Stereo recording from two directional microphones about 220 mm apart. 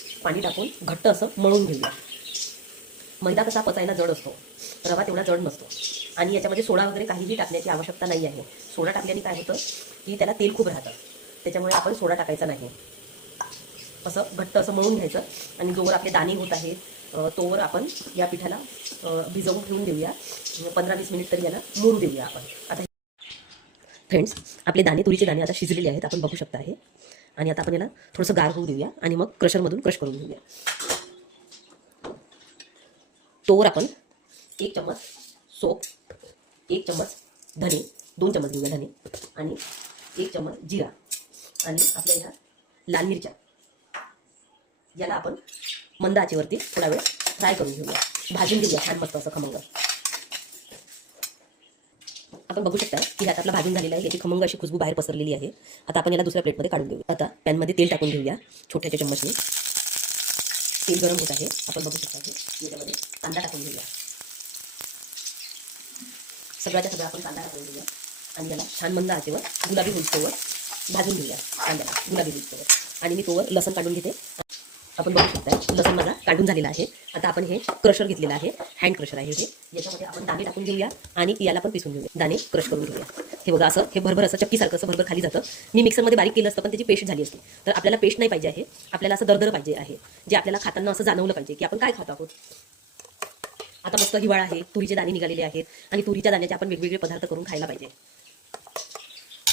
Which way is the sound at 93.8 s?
45° right (ahead or behind).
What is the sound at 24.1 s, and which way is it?
Speech, 50° right (ahead or behind).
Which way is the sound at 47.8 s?
15° right (ahead or behind).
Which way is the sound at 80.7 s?
35° right (ahead or behind).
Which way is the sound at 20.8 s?
50° right (ahead or behind).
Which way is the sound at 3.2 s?
50° right (ahead or behind).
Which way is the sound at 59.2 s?
10° right (ahead or behind).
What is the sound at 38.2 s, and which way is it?
Speech, 50° right (ahead or behind).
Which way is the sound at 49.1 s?
55° right (ahead or behind).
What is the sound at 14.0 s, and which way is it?
Speech, 55° right (ahead or behind).